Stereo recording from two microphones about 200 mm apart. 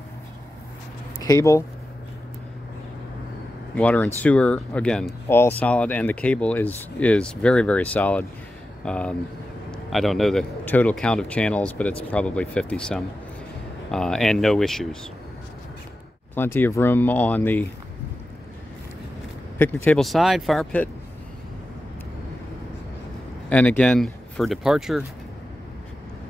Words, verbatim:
cable, water and sewer, again, all solid, and the cable is is very, very solid. Um, I don't know the total count of channels, but it's probably fifty some, uh, and no issues. Plenty of room on the picnic table side, fire pit. And again, for departure,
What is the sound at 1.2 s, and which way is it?
Speech, 15° left (ahead or behind).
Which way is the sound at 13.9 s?
5° left (ahead or behind).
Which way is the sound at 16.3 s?
10° left (ahead or behind).